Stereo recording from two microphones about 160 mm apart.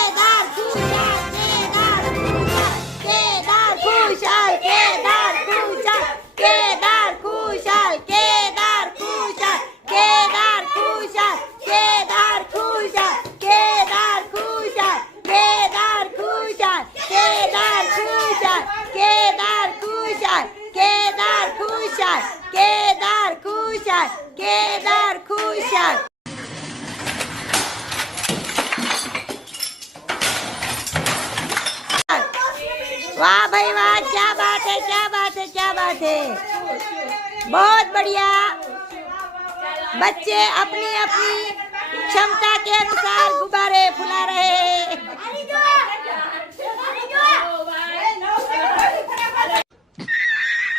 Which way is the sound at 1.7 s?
20° left (ahead or behind).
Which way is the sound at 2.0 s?
Centre (ahead or behind).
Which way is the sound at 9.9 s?
5° left (ahead or behind).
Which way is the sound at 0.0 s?
20° left (ahead or behind).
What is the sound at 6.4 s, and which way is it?
Battle cry, 5° left (ahead or behind).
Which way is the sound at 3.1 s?
25° left (ahead or behind).